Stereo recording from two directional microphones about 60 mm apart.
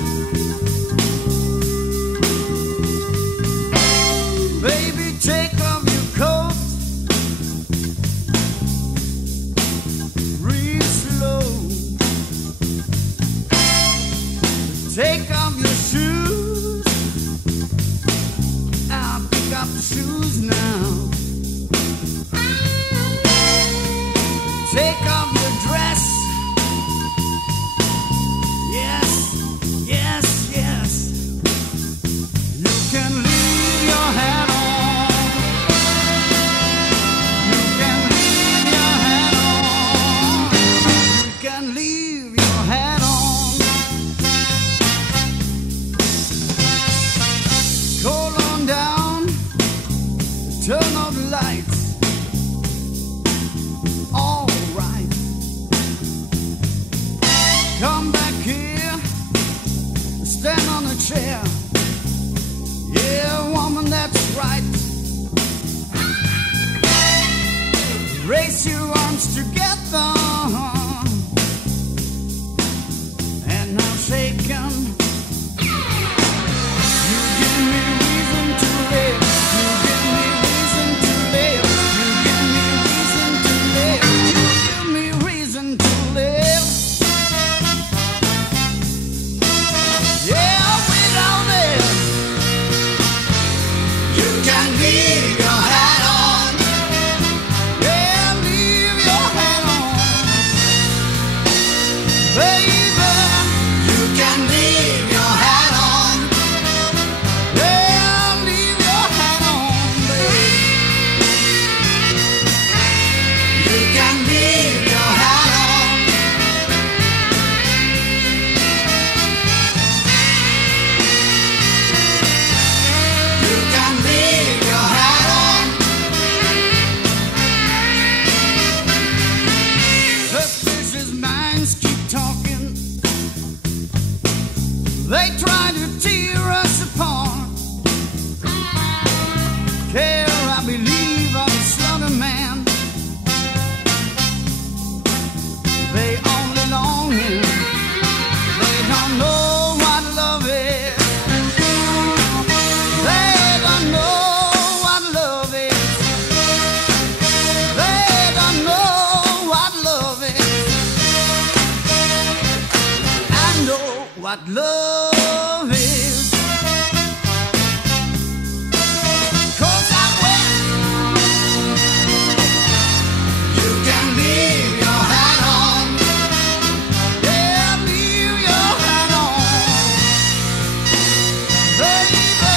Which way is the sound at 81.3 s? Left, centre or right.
Left.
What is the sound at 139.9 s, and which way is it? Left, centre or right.
Music, left.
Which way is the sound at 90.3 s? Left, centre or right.
Left.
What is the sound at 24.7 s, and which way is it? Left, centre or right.
Music, left.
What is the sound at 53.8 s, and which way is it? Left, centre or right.
Music, left.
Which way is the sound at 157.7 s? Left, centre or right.
Left.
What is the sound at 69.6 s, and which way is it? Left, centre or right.
Music, left.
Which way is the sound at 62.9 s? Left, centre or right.
Left.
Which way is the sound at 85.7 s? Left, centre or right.
Left.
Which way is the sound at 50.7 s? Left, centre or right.
Left.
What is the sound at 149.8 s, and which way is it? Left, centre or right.
Music, left.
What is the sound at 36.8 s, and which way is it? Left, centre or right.
Music, left.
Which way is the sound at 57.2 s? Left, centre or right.
Left.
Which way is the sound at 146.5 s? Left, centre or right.
Left.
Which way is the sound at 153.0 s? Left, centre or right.
Left.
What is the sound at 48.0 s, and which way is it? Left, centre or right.
Music, left.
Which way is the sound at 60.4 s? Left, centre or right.
Left.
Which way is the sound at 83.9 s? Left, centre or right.
Left.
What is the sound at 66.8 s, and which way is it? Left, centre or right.
Music, left.